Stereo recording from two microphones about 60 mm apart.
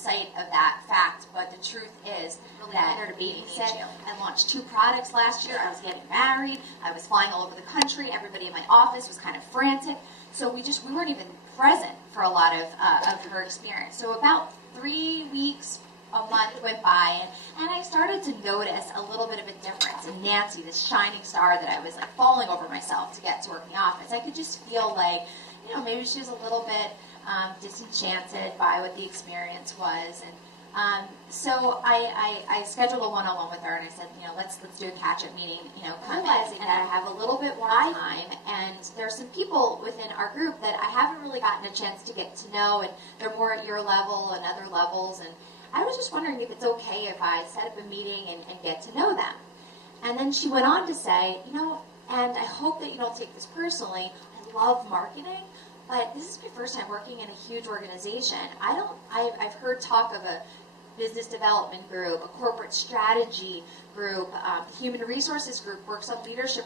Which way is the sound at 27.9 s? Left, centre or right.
Right.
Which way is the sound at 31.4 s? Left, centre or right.
Right.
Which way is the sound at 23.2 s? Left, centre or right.
Right.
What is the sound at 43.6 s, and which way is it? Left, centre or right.
A woman's voice, right.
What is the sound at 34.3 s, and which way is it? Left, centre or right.
A woman's voice, right.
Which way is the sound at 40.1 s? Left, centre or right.
Right.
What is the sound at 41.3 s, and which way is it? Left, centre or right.
A woman's voice, left.